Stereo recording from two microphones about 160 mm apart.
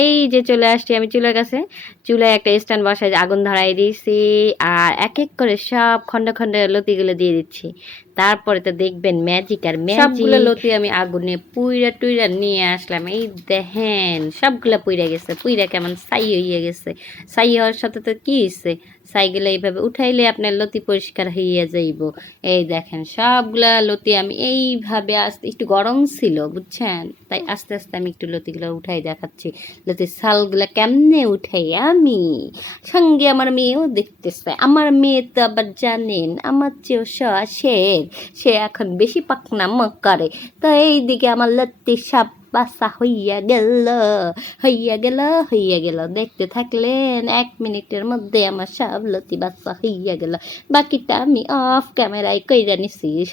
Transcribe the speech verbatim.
এই যে চলে আসছি আমি চুলার কাছে। চুলায় একটা স্ট্যান্ড বসায় আগুন ধরাই দিয়েছি, আর এক এক করে সব খন্ড খন্ড লতিগুলো দিয়ে দিচ্ছি। তারপরে তো দেখবেন ম্যাজিক আর ম্যাজিক। সবগুলো লতি আমি আগুনে পুইরা টুইরা নিয়ে আসলাম। এই দেখেন সবগুলো পুইরা গেছে, পুইরা কেমন ছাই হইয়া গেছে। ছাই হওয়ার সাথে তো কি হয়েছে, ছাইগুলো এইভাবে উঠাইলে আপনার লতি পরিষ্কার হইয়া যাইব। এই দেখেন সবগুলা লতি আমি এইভাবে আস্তে, একটু গরম ছিল বুঝছেন, তাই আস্তে আস্তে আমি একটু লতিগুলো উঠাই দেখাচ্ছি। লতির ছালগুলো কেমনে উঠাই আমি, সঙ্গে আমার মেয়েও দেখতেছে। আমার মেয়ে তো আবার জানেন আমার চেয়েও শের, সে এখন বেশি পাকনাম করে। তো এইদিকে আমার লতি সব বাসা হইয়া গেল হইয়া গেল হইয়া গেল দেখতে থাকলেন এক মিনিটের মধ্যে আমার সব লতি বাসা হইয়া গেল। বাকিটা আমি অফ ক্যামেরায় কইরা নিছি।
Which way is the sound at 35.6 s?
15° left (ahead or behind).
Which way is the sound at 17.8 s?
15° left (ahead or behind).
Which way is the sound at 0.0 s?
10° left (ahead or behind).